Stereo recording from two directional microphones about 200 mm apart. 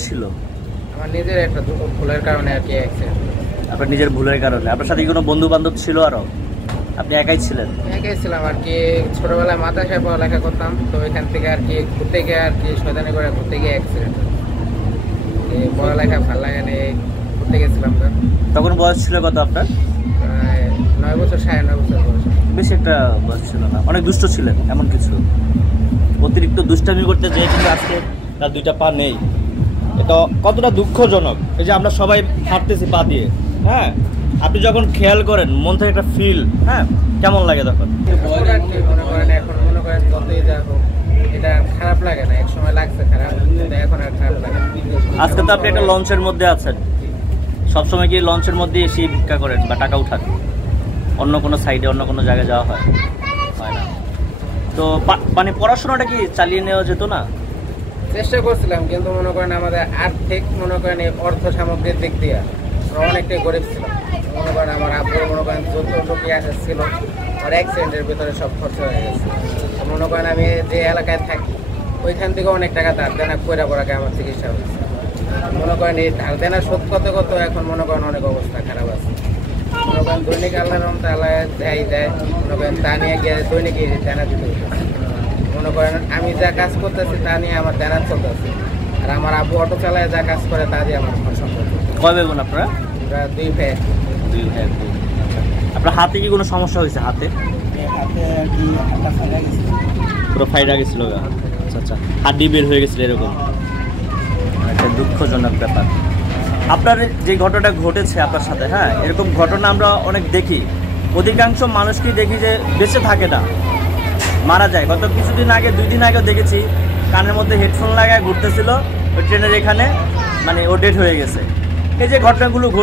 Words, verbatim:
ছিল আমার নিজের একটা ভুলের কারণে আর কি অ্যাক্সিডেন্ট। আপনার নিজের ভুলের কারণে? আপনার সাথে কোনো বন্ধু বান্ধব ছিল আরো? আপনি একাই ছিলেন? একাই ছিলাম আর কি। ছোটবেলায় মাদ্রাসায় পড়ালেখা করতাম, তো এখান থেকে আর কি ঘুরতে গিয়ে আর কি শয়তানি করে ঘুরতে গিয়ে অ্যাক্সিডেন্ট। পড়ালেখা ভালো লাগে না, ঘুরতে গেছিলাম। তখন বয়স ছিল কত আপনার? নয় বছর, সাড়ে নয় বছর বয়স। বেশি একটা বয়স ছিল না। অনেক দুষ্ট ছিলেন এমন কিছু? অতিরিক্ত দুষ্টামি করতে যেয়ে কিন্তু আজকে তার দুইটা পা নেই। এটা কতটা দুঃখজনক। এই যে আমরা সবাই হাঁটতেছি পা দিয়ে, হ্যাঁ, আপনি যখন খেয়াল করেন মন থেকে একটা ফিল, হ্যাঁ, কেমন লাগে তখন? মনে করেন এখন মনে করেন যতই যা হোক এটা খারাপ লাগে না। এক সময় লাগছে খারাপ, কিন্তু এখন আর খারাপ লাগে না। আজকে তো আপনি একটা লঞ্চের মধ্যে আছেন, সবসময় কি লঞ্চের মধ্যে এসে ভিক্ষা করেন বা টাকা উঠান? অন্য কোনো সাইডে অন্য কোনো জায়গায় যাওয়া হয় হয় না? তো মানে পড়াশোনাটা কি চালিয়ে নেওয়া যেত না? চেষ্টা করছিলাম, কিন্তু মনে করেন আমাদের আর্থিক মনে করেন অর্থ সামগ্রীর দিক দিয়ে আমরা অনেকটাই গরিব ছিলাম। মনে করেন আমার আব্বুর মনে করেন যতটুকু আসা ছিল আর অ্যাক্সিডেন্টের ভিতরে সব খরচ হয়ে গেছে। মনে করেন আমি যে এলাকায় থাকি ওইখান থেকে অনেক টাকা ধার দেনা কইরা পড়াকে আমার চিকিৎসা হয়েছে। মনে করেন এই ধার দেনা শোধ করতে করতে এখন মনে করেন অনেক অবস্থা খারাপ আছে। মনে করেন দৈনিক আল্লাহ রহমতে আল্লাহ যাই দেয়, মনে করেন তা নিয়ে গিয়ে দৈনিক দেনা দিতে হচ্ছে। মনে করেন আমি যা কাজ করতেছি তা নিয়ে আমার দেনা চলতেছে, আর আমার আব্বু অটো চালায় যা কাজ করে তা দিয়ে আমার ঘর সংসার চলছে। কয় ভাই বোন আপনারা? আমরা দুই ভাই। দুই ভাই। আপনার হাতে কি কোনো সমস্যা হয়েছে? হাতে হাতে আর কি হাতটা ফাইরা গেছে, পুরো ফাইরা গেছিল। আচ্ছা আচ্ছা, হাড্ডি বের হয়ে গেছিল এরকম? একটা দুঃখজনক ব্যাপার। আপনার যে ঘটনাটা ঘটেছে আপনার সাথে, হ্যাঁ, এরকম ঘটনা আমরা অনেক দেখি। অধিকাংশ মানুষকেই দেখি যে বেঁচে থাকে না, মারা যায়। গত কিছুদিন আগে, দুই দিন আগেও দেখেছি কানের মধ্যে হেডফোন লাগায় ঘুরতেছিল ওই ট্রেনের এখানে, মানে ও ডেড হয়ে গেছে। এই যে ঘটনাগুলো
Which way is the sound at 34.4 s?
35° left (ahead or behind).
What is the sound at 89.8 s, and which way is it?
Speech, 5° left (ahead or behind).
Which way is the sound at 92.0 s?
10° left (ahead or behind).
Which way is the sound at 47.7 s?
10° left (ahead or behind).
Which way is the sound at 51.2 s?
10° left (ahead or behind).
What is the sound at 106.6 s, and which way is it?
Speech, 15° left (ahead or behind).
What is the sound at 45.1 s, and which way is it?
Speech, 10° left (ahead or behind).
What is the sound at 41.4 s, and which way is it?
Vehicle, 5° left (ahead or behind).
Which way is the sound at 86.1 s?
10° left (ahead or behind).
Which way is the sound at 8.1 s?
5° left (ahead or behind).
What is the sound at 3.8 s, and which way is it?
A man's voice, 10° left (ahead or behind).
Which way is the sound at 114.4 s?
15° left (ahead or behind).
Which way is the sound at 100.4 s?
25° left (ahead or behind).